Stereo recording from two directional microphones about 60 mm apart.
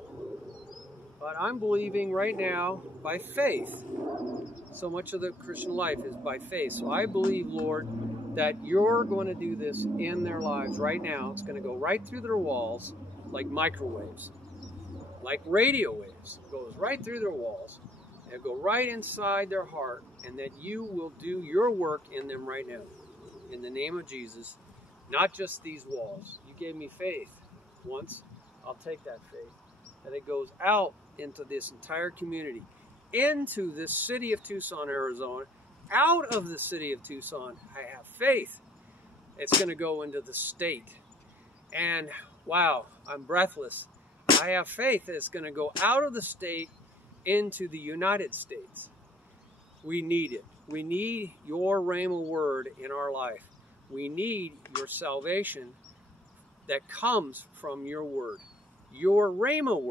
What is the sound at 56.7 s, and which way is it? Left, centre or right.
Speech, right.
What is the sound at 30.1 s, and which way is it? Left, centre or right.
Speech, right.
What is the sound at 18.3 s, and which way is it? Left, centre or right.
Speech, right.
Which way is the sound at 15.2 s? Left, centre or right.
Right.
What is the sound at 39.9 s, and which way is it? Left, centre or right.
Speech, right.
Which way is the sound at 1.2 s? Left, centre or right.
Right.